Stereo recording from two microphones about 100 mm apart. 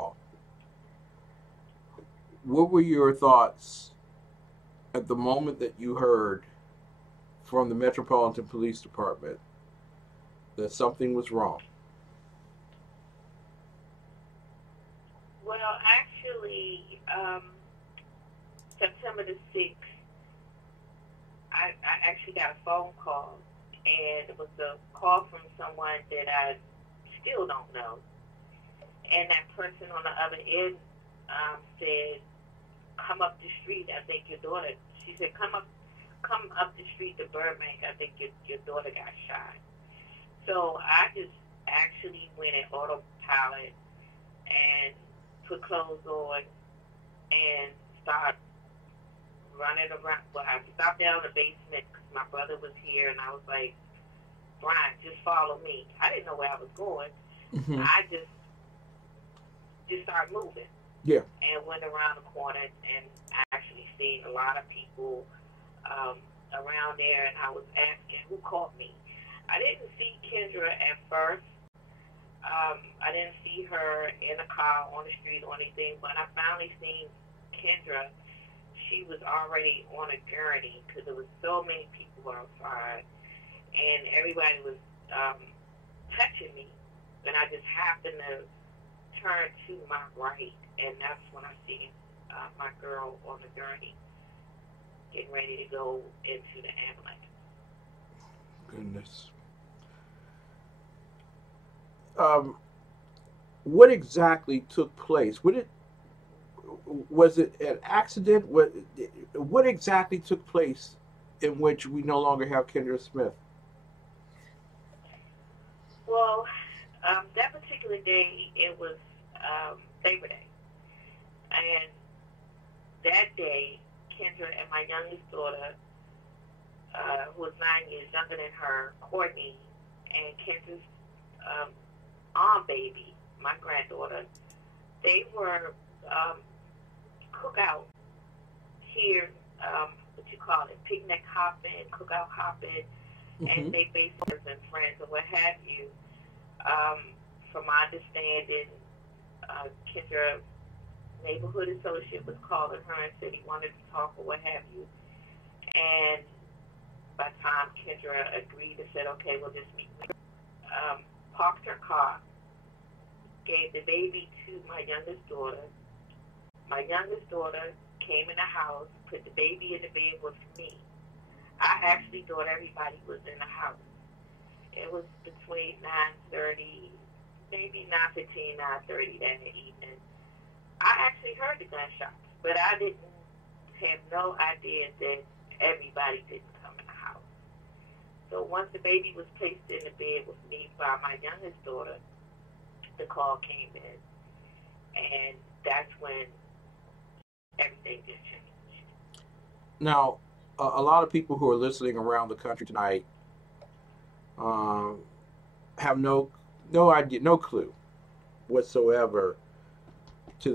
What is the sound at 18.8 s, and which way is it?
Speech, 40° left (ahead or behind).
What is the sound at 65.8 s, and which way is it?
A man's voice, 40° left (ahead or behind).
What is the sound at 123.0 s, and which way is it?
Telephone, 40° left (ahead or behind).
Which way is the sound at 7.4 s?
5° left (ahead or behind).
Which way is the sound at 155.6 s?
40° left (ahead or behind).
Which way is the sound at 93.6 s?
40° left (ahead or behind).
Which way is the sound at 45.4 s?
40° left (ahead or behind).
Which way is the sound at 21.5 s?
40° left (ahead or behind).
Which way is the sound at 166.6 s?
40° left (ahead or behind).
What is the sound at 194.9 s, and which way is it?
Speech, 45° left (ahead or behind).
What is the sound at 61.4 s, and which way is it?
A man's voice, 40° left (ahead or behind).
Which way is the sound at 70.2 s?
45° left (ahead or behind).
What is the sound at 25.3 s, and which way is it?
Speech, 40° left (ahead or behind).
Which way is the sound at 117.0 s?
40° left (ahead or behind).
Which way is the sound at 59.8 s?
45° left (ahead or behind).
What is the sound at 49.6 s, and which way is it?
A man's voice, 40° left (ahead or behind).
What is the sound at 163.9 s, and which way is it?
Speech, 40° left (ahead or behind).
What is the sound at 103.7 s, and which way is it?
Speech, 5° left (ahead or behind).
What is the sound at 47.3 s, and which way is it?
Radio, 40° left (ahead or behind).